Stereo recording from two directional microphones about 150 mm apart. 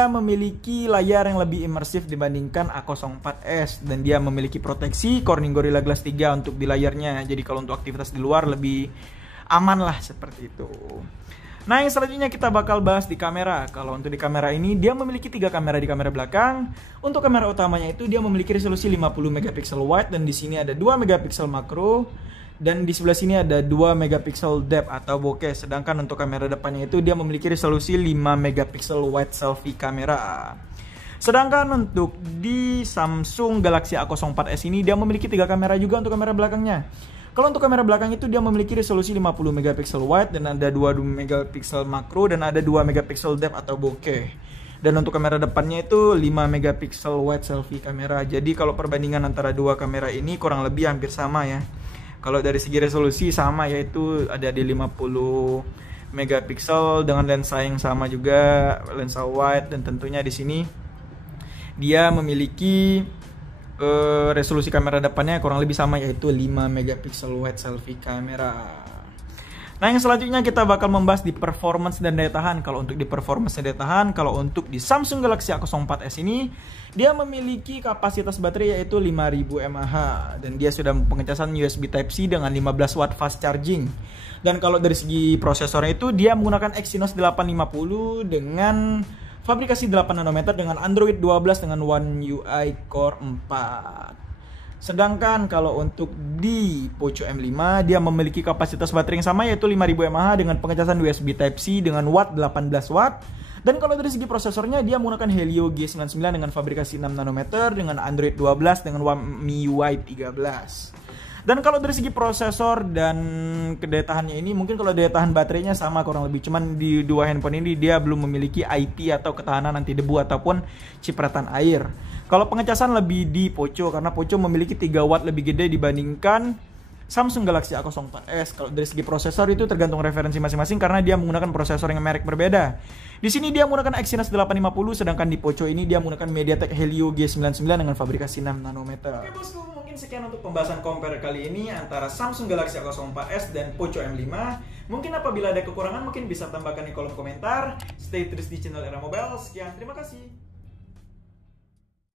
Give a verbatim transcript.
memiliki layar yang lebih imersif dibandingkan A nol empat S, dan dia memiliki proteksi Corning Gorilla Glass tiga untuk di layarnya. Jadi kalau untuk aktivitas di luar lebih aman lah, seperti itu. Nah, yang selanjutnya kita bakal bahas di kamera. Kalau untuk di kamera ini, dia memiliki tiga kamera di kamera belakang. Untuk kamera utamanya itu dia memiliki resolusi lima puluh megapiksel wide, dan di sini ada dua megapiksel makro, dan di sebelah sini ada dua megapiksel depth atau bokeh. Sedangkan untuk kamera depannya itu dia memiliki resolusi lima megapiksel wide selfie kamera. Sedangkan untuk di Samsung Galaxy A nol empat S ini dia memiliki tiga kamera juga untuk kamera belakangnya. Kalau untuk kamera belakang itu dia memiliki resolusi lima puluh megapiksel wide, dan ada dua megapiksel makro, dan ada dua megapiksel depth atau bokeh. Dan untuk kamera depannya itu lima megapiksel wide selfie kamera. Jadi kalau perbandingan antara dua kamera ini kurang lebih hampir sama ya. Kalau dari segi resolusi sama, yaitu ada di lima puluh megapiksel dengan lensa yang sama juga, lensa wide, dan tentunya di sini dia memiliki uh, resolusi kamera depannya kurang lebih sama, yaitu lima megapiksel wide selfie kamera. Nah, yang selanjutnya kita bakal membahas di performance dan daya tahan. Kalau untuk di performance dan daya tahan, kalau untuk di Samsung Galaxy A nol empat S ini dia memiliki kapasitas baterai yaitu lima ribu mAh, dan dia sudah pengecasan U S B Type C dengan lima belas watt fast charging. Dan kalau dari segi prosesornya itu dia menggunakan Exynos delapan lima puluh dengan fabrikasi delapan nanometer dengan Android dua belas dengan One U I Core empat. Sedangkan kalau untuk di Poco M lima dia memiliki kapasitas baterai yang sama yaitu lima ribu mAh dengan pengecasan U S B Type C dengan watt delapan belas watt. Dan kalau dari segi prosesornya dia menggunakan Helio G sembilan puluh sembilan dengan fabrikasi enam nanometer dengan Android dua belas dengan M I U I tiga belas. Dan kalau dari segi prosesor dan kedaya tahannya ini, mungkin kalau daya tahan baterainya sama kurang lebih, cuman di dua handphone ini dia belum memiliki I P atau ketahanan anti debu ataupun cipratan air. Kalau pengecasan lebih di Poco, karena Poco memiliki tiga watt lebih gede dibandingkan Samsung Galaxy A nol empat S. Kalau dari segi prosesor itu tergantung referensi masing-masing karena dia menggunakan prosesor yang merek berbeda. Di sini dia menggunakan Exynos delapan lima puluh, sedangkan di Poco ini dia menggunakan MediaTek Helio G sembilan puluh sembilan dengan fabrikasi enam nanometer. Oke bosku, mungkin sekian untuk pembahasan compare kali ini antara Samsung Galaxy A nol empat S dan Poco M lima. Mungkin apabila ada kekurangan mungkin bisa tambahkan di kolom komentar. Stay terus di channel Era Mobile. Sekian, terima kasih.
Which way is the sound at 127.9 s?
35° right (ahead or behind).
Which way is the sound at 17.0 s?
40° right (ahead or behind).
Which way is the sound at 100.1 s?
25° right (ahead or behind).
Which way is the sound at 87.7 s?
40° right (ahead or behind).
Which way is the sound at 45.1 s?
5° left (ahead or behind).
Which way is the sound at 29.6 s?
5° left (ahead or behind).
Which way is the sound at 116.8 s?
10° right (ahead or behind).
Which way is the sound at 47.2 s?
35° right (ahead or behind).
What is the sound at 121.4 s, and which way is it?
Speech, 25° right (ahead or behind).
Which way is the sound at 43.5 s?
25° right (ahead or behind).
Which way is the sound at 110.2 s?
20° right (ahead or behind).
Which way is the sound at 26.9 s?
35° right (ahead or behind).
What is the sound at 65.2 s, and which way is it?
A man's voice, 10° right (ahead or behind).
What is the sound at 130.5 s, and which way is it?
Speech, 5° right (ahead or behind).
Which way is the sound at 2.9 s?
10° right (ahead or behind).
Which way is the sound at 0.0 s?
25° right (ahead or behind).